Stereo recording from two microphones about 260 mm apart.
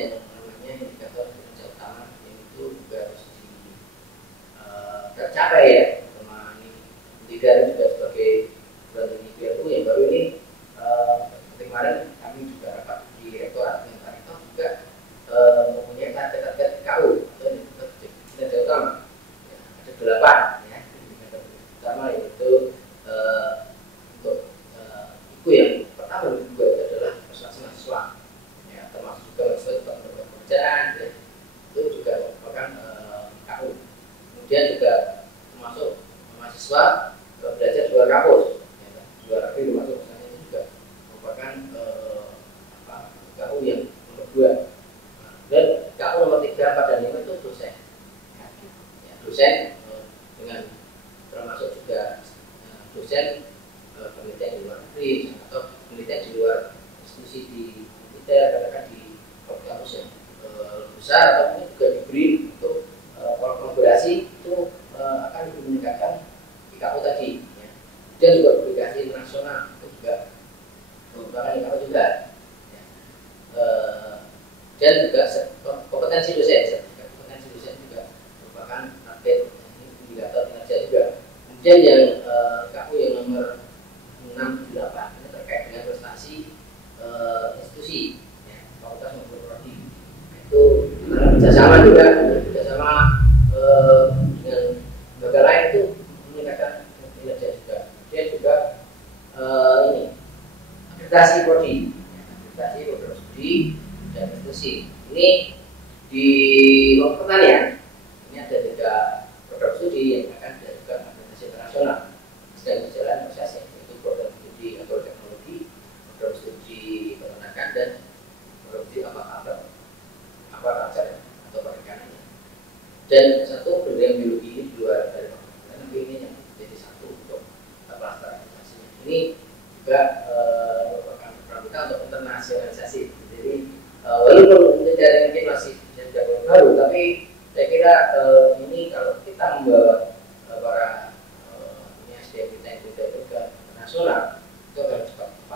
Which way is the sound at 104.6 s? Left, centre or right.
Centre.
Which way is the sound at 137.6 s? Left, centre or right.
Centre.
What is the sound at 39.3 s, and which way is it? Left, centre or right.
Bird, centre.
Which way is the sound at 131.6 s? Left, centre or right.
Centre.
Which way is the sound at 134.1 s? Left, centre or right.
Left.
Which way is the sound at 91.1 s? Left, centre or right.
Centre.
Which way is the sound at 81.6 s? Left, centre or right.
Centre.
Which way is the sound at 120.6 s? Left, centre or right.
Centre.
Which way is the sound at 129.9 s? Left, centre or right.
Centre.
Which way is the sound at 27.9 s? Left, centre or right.
Centre.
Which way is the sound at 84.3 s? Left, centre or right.
Centre.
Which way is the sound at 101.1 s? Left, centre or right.
Centre.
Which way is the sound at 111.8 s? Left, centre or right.
Centre.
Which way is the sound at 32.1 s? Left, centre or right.
Centre.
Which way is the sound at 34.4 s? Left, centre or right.
Centre.